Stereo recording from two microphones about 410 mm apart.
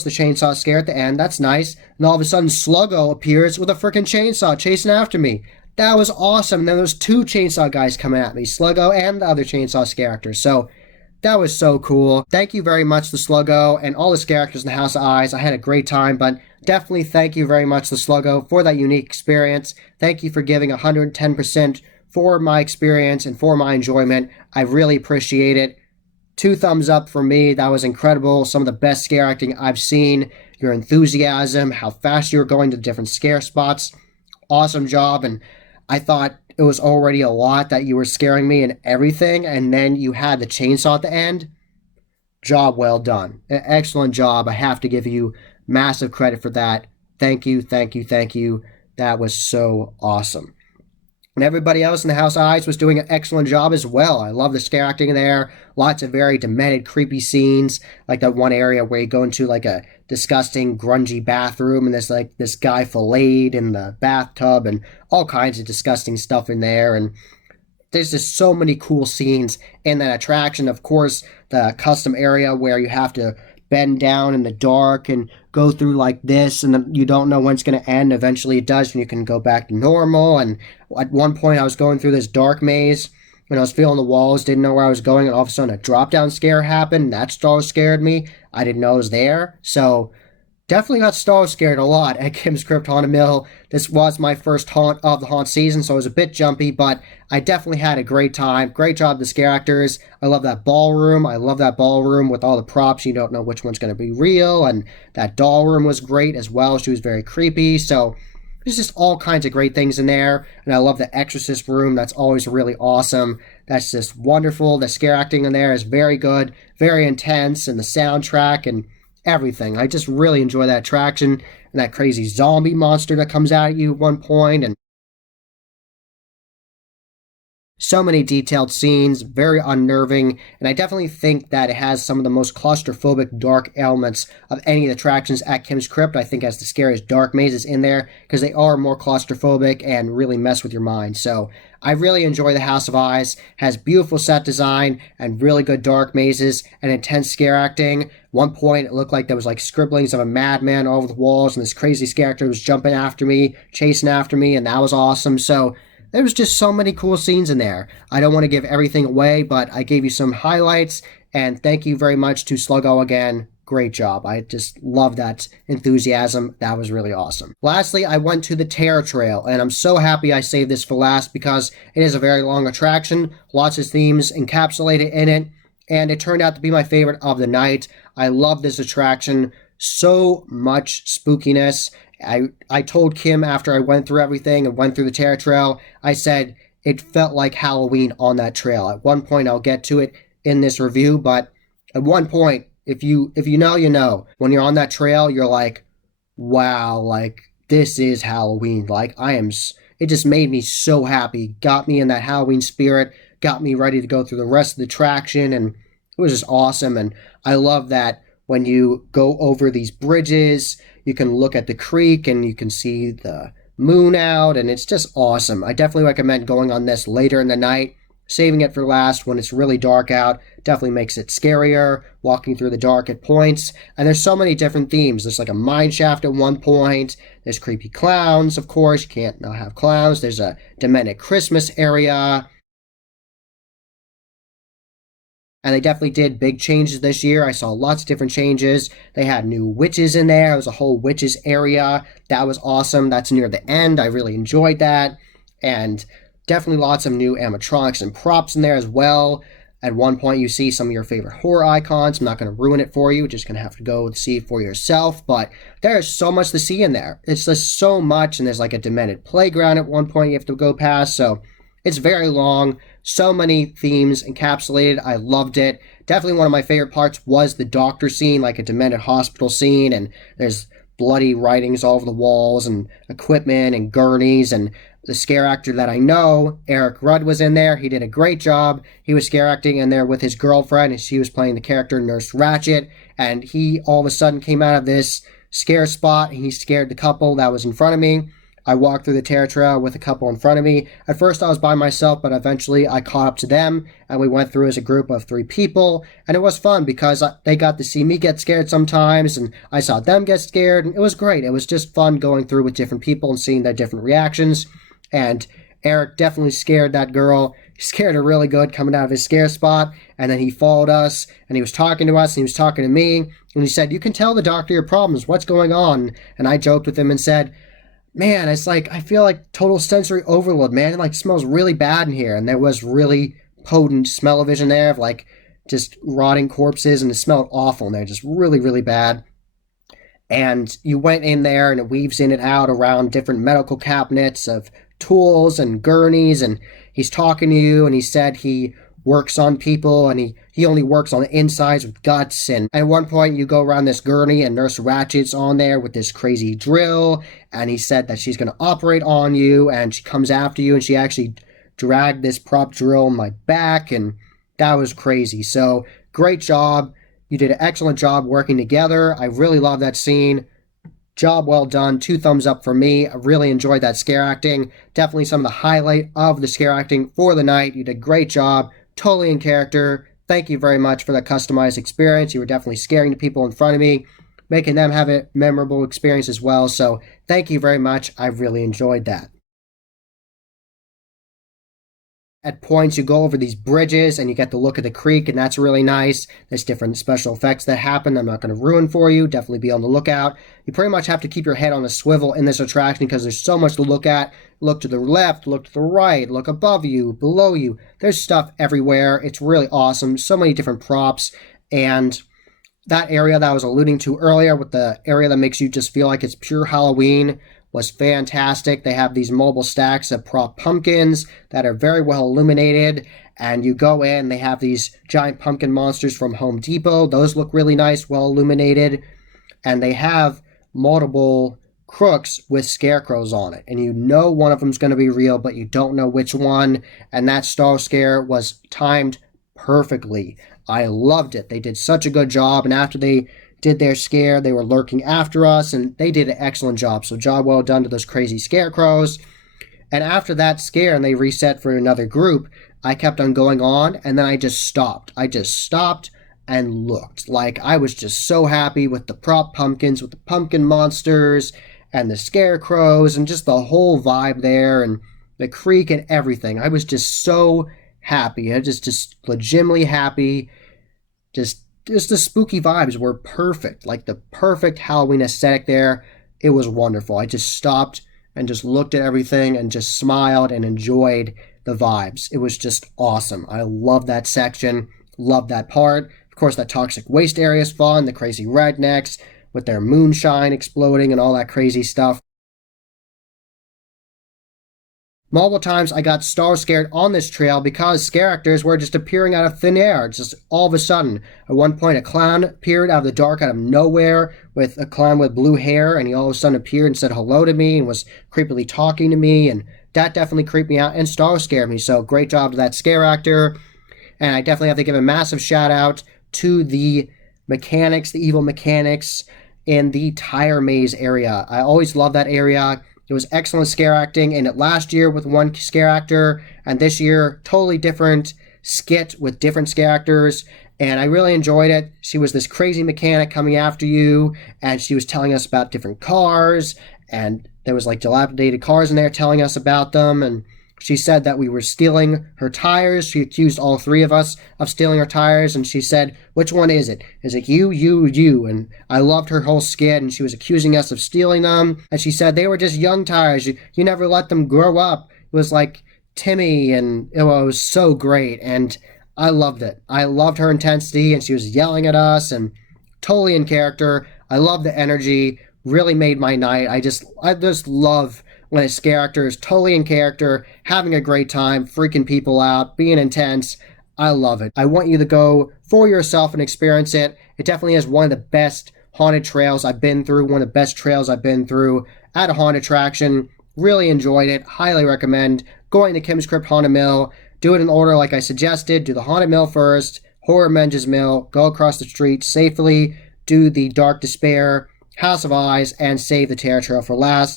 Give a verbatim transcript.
the chainsaw scare at the end. That's nice. And all of a sudden, Sluggo appears with a freaking chainsaw chasing after me. That was awesome. And then there's two chainsaw guys coming at me, Sluggo and the other chainsaw characters. So that was so cool. Thank you very much to Sluggo and all the characters in the House of Eyes. I had a great time, but definitely thank you very much to Sluggo for that unique experience. Thank you for giving one hundred ten percent for my experience and for my enjoyment. I really appreciate it. Two thumbs up for me. That was incredible. Some of the best scare acting I've seen. Your enthusiasm, how fast you were going to different scare spots. Awesome job. And I thought it was already a lot that you were scaring me and everything. And then you had the chainsaw at the end. Job well done. Excellent job. I have to give you massive credit for that. Thank you, thank you, thank you. That was so awesome. And everybody else in the House of Eyes was doing an excellent job as well. I love the scare acting there. Lots of very demented, creepy scenes. Like that one area where you go into like a disgusting, grungy bathroom and there's like this guy filleted in the bathtub and all kinds of disgusting stuff in there. And there's just so many cool scenes in that attraction. Of course, the custom area where you have to bend down in the dark and go through like this and you don't know when it's going to end. Eventually it does and you can go back to normal. And at one point I was going through this dark maze and I was feeling the walls, didn't know where I was going, and all of a sudden a drop down scare happened and that Star Wars scared me. I didn't know it was there. So definitely got Star Wars scared a lot at Kim's Crypt Haunted Mill. This was my first haunt of the haunt season, so it was a bit jumpy, but I definitely had a great time. Great job, the scare actors. I love that ballroom. I love that ballroom with all the props. You don't know which one's going to be real, and that doll room was great as well. She was very creepy, so there's just all kinds of great things in there. And I love the Exorcist room. That's always really awesome. That's just wonderful. The scare acting in there is very good, very intense, and the soundtrack and everything. I just really enjoy that attraction and that crazy zombie monster that comes out at you at one point, and so many detailed scenes, very unnerving, and I definitely think that it has some of the most claustrophobic dark elements of any of the attractions at Kim's Crypt. I think it has the scariest dark mazes in there because they are more claustrophobic and really mess with your mind. So I really enjoy the House of Eyes. It has beautiful set design and really good dark mazes and intense scare acting. At one point it looked like there was like scribblings of a madman all over the walls and this crazy scare actor was jumping after me, chasing after me, and that was awesome. So there was just so many cool scenes in there. I don't want to give everything away, but I gave you some highlights, and thank you very much to Sluggo again. Great job. I just Love that enthusiasm. That was really awesome. Lastly, I went to the Terror Trail, and I'm so happy I saved this for last because it is a very long attraction, lots of themes encapsulated in it, and it turned out to be my favorite of the night. I love this attraction. So much spookiness. I, I told Kim after I went through everything and went through the Terror Trail, I said it felt like Halloween on that trail. At one point, I'll get to it in this review, but at one point, If you if you know, you know. When you're on that trail, you're like, wow, like, this is Halloween. Like, I am, it just made me so happy. Got me in that Halloween spirit. Got me ready to go through the rest of the attraction. And it was just awesome. And I love that when you go over these bridges, you can look at the creek and you can see the moon out. And it's just awesome. I definitely recommend going on this later in the night. Saving it for last when it's really dark out definitely makes it scarier, walking through the dark at points. And there's so many different themes. There's like a mine shaft at one point. There's creepy clowns, of course. You can't not have clowns. There's a demented Christmas area. And they definitely did big changes this year. I saw lots of different changes. They had new witches in there. It was a whole witches area. That was awesome. That's near the end. I really enjoyed that. And definitely lots of new animatronics and props in there as well. At one point, you see some of your favorite horror icons. I'm not going to ruin it for you. You're just going to have to go see it for yourself. But there's so much to see in there. It's just so much. And there's like a demented playground at one point you have to go past. So it's very long. So many themes encapsulated. I loved it. Definitely one of my favorite parts was the doctor scene, like a demented hospital scene. And there's bloody writings all over the walls and equipment and gurneys. And the scare actor that I know, Eric Rudd, was in there. He did a great job. He was scare acting in there with his girlfriend, and she was playing the character Nurse Ratched. And he all of a sudden came out of this scare spot, and he scared the couple that was in front of me. I walked through the Terror Trail with a couple in front of me. At first I was by myself, but eventually I caught up to them, and we went through as a group of three people. And it was fun because they got to see me get scared sometimes, and I saw them get scared, and it was great. It was just fun going through with different people and seeing their different reactions. And Eric definitely scared that girl. He scared her really good coming out of his scare spot. And then he followed us, and he was talking to us, and he was talking to me. And he said, you can tell the doctor your problems. What's going on? And I joked with him and said, man, it's like, I feel like total sensory overload, man. It like smells really bad in here. And there was really potent smell-o-vision there of like just rotting corpses, and it smelled awful in there, just really, really bad. And you went in there, and it weaves in and out around different medical cabinets of tools and gurneys, and he's talking to you, and he said he works on people, and he, he only works on the insides with guts, and at one point you go around this gurney, and Nurse Ratchet's on there with this crazy drill, and he said that she's going to operate on you, and she comes after you, and she actually dragged this prop drill on my back, and that was crazy. So, great job. You did an excellent job working together. I really love that scene. Job well done. Two thumbs up for me. I really enjoyed that scare acting. Definitely some of the highlight of the scare acting for the night. You did a great job. Totally in character. Thank you very much for that customized experience. You were definitely scaring the people in front of me, making them have a memorable experience as well. So thank you very much. I really enjoyed that. At points, you go over these bridges, and you get to look at the creek, and that's really nice. There's different special effects that happen I'm not going to ruin for you. Definitely be on the lookout. You pretty much have to keep your head on a swivel in this attraction because there's so much to look at. Look to the left, look to the right, look above you, below you. There's stuff everywhere. It's really awesome. So many different props. And that area that I was alluding to earlier with the area that makes you just feel like it's pure Halloween was fantastic. They have these mobile stacks of prop pumpkins that are very well illuminated, and you go in, they have these giant pumpkin monsters from Home Depot. Those look really nice, well illuminated, and they have multiple crooks with scarecrows on it, and you know one of them's going to be real, but you don't know which one, and that Star Scare was timed perfectly. I loved it. They did such a good job, and after they did their scare, they were lurking after us, and they did an excellent job. So job well done to those crazy scarecrows. And after that scare, and they reset for another group, I kept on going on, and then I just stopped. I just stopped and looked. Like, I was just so happy with the prop pumpkins, with the pumpkin monsters, and the scarecrows, and just the whole vibe there, and the creek and everything. I was just so happy. I was just, just legitimately happy. Just Just the spooky vibes were perfect, like the perfect Halloween aesthetic there. It was wonderful. I just stopped and just looked at everything and just smiled and enjoyed the vibes. It was just awesome. I love that section, love that part. Of course, that toxic waste area is fun, the crazy rednecks with their moonshine exploding and all that crazy stuff. Multiple times I got star scared on this trail because scare actors were just appearing out of thin air, just all of a sudden. At one point, a clown appeared out of the dark, out of nowhere, with a clown with blue hair, and he all of a sudden appeared and said hello to me and was creepily talking to me, and that definitely creeped me out and star scared me. So great job to that scare actor. And I definitely have to give a massive shout out to the mechanics, the evil mechanics in the tire maze area. I always love that area. It was excellent scare acting in it last year with one scare actor, and this year, totally different skit with different scare actors, and I really enjoyed it. She was this crazy mechanic coming after you, and she was telling us about different cars, and there was like dilapidated cars in there telling us about them, and she said that we were stealing her tires. She accused all three of us of stealing her tires, and she said, which one is it? Is it you, you, you? And I loved her whole skit, and she was accusing us of stealing them, and she said they were just young tires. You, you never let them grow up. It was like Timmy, and it was so great, and I loved it. I loved her intensity, and she was yelling at us, and totally in character. I loved the energy. Really made my night. I just, I just love when a scare actor is totally in character, having a great time, freaking people out, being intense. I love it. I want you to go for yourself and experience it. It definitely is one of the best haunted trails I've been through, one of the best trails I've been through at a haunted attraction. Really enjoyed it. Highly recommend going to Kim's Crypt Haunted Mill. Do it in order like I suggested. Do the Haunted Mill first, Horror Menges Mill, go across the street safely, do the Dark Despair, House of Eyes, and save the Terror Trail for last.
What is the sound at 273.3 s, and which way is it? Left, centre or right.
Speech, centre.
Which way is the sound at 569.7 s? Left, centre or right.
Centre.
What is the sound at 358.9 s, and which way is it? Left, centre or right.
Speech, centre.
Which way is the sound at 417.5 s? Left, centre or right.
Centre.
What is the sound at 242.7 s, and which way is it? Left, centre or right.
Speech, centre.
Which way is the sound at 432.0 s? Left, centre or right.
Centre.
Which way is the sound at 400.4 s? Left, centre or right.
Centre.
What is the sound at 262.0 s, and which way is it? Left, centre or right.
Speech, centre.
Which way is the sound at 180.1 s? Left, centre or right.
Left.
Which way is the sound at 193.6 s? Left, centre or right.
Centre.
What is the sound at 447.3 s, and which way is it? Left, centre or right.
Speech, centre.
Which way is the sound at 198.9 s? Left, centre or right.
Centre.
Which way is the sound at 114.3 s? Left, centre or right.
Centre.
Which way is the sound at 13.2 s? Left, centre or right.
Left.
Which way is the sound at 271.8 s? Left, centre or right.
Left.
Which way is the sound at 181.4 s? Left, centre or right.
Centre.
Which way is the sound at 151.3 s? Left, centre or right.
Left.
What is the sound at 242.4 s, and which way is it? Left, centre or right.
Speech, left.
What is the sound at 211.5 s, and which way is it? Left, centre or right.
Speech, centre.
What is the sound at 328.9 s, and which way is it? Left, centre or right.
Speech, centre.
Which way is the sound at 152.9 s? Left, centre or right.
Centre.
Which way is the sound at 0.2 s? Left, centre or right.
Centre.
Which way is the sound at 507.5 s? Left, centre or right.
Centre.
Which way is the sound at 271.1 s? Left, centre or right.
Centre.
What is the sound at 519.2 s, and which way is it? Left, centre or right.
Speech, centre.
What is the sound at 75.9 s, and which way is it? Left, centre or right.
Speech, centre.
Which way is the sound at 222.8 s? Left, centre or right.
Centre.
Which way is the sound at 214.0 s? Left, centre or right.
Centre.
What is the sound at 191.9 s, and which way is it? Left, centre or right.
Speech, centre.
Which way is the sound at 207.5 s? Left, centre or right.
Centre.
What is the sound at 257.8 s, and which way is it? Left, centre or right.
Speech, centre.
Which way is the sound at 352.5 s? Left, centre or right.
Centre.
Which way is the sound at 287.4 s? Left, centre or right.
Centre.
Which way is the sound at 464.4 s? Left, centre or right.
Centre.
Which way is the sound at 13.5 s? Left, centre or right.
Centre.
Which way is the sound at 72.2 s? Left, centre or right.
Centre.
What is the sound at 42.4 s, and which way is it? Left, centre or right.
Speech, centre.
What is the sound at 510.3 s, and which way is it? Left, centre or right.
Speech, centre.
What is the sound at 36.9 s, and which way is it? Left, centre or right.
Speech, centre.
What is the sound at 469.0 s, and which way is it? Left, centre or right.
Speech, centre.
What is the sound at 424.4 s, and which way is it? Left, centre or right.
Speech, centre.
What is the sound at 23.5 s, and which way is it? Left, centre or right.
Speech, centre.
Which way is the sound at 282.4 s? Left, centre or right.
Centre.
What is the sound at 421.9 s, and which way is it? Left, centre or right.
Speech, centre.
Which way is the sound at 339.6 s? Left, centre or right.
Centre.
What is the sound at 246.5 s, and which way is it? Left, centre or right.
Speech, centre.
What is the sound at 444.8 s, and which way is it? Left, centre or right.
Speech, centre.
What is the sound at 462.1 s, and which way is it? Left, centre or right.
Speech, centre.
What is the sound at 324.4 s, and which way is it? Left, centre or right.
Speech, centre.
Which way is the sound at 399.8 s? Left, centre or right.
Left.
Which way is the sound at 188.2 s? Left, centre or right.
Centre.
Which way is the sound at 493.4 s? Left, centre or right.
Centre.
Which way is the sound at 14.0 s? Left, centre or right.
Left.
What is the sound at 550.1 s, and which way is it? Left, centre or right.
Speech, centre.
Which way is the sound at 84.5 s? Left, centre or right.
Centre.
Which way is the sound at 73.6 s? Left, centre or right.
Centre.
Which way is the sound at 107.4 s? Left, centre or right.
Centre.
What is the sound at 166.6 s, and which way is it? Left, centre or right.
Speech, centre.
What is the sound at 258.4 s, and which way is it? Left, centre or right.
Speech, centre.